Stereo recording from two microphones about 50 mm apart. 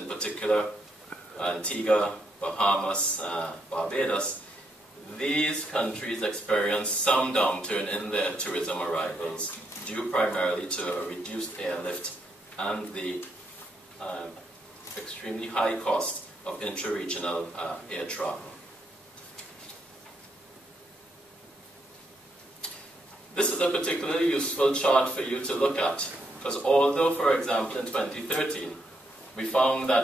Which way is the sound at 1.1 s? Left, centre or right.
Left.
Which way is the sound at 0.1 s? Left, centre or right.
Left.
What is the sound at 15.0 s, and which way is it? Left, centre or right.
A man's voice, centre.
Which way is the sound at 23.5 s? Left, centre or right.
Left.